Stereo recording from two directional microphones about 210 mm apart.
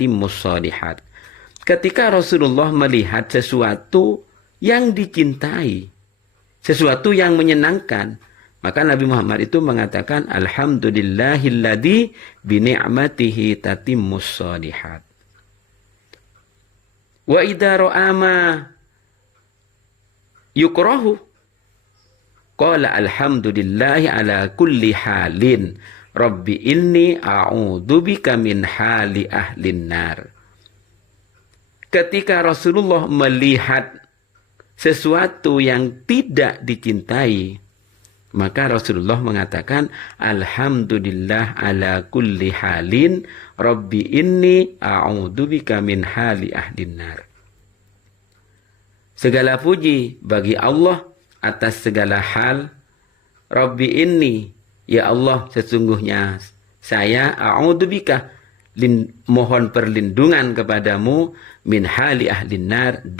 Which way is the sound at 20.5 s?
50° left (ahead or behind).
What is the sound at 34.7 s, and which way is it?
Speech, 45° left (ahead or behind).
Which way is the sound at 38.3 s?
45° left (ahead or behind).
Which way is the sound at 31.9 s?
50° left (ahead or behind).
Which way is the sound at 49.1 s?
50° left (ahead or behind).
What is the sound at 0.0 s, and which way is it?
Speech, 45° left (ahead or behind).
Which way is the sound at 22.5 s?
50° left (ahead or behind).